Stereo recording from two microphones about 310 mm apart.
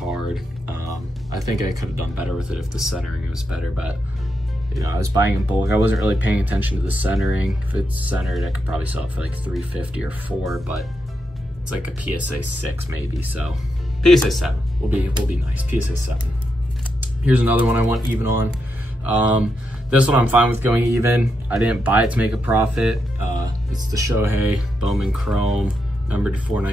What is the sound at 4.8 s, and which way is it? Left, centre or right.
Speech, centre.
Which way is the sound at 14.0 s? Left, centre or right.
Centre.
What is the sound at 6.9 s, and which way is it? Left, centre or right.
Speech, centre.